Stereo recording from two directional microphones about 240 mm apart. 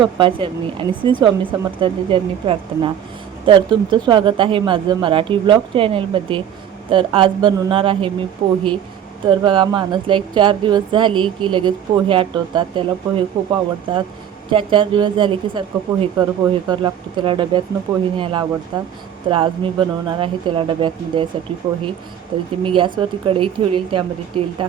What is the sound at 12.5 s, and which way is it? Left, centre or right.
Speech, right.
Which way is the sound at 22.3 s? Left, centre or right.
Centre.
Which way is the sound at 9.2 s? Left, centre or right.
Centre.